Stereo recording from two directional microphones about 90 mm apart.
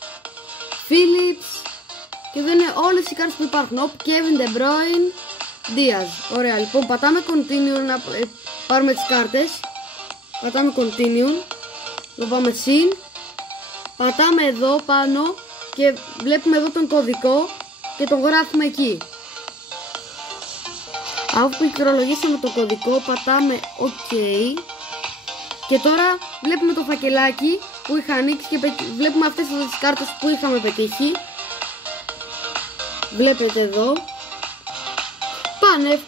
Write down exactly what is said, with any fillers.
Phillips. Και δεν είναι όλες οι κάρτες που υπάρχουν. Οπ, Kevin De Bruyne, Diaz. Ωραία, λοιπόν, πατάμε continue να ε, πάρουμε τις κάρτες. Πατάμε continue. Το πάμε συν. Πατάμε εδώ πάνω και βλέπουμε εδώ τον κωδικό και τον γράφουμε εκεί. Αφού πληκτρολογήσαμε το κωδικό, πατάμε OK. Και τώρα βλέπουμε το φακελάκι που είχα ανοίξει και βλέπουμε αυτές τις κάρτες που είχαμε πετύχει. Βλέπετε εδώ. Πάνε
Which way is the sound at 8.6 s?
55° left (ahead or behind).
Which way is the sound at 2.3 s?
60° left (ahead or behind).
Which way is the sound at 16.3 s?
50° left (ahead or behind).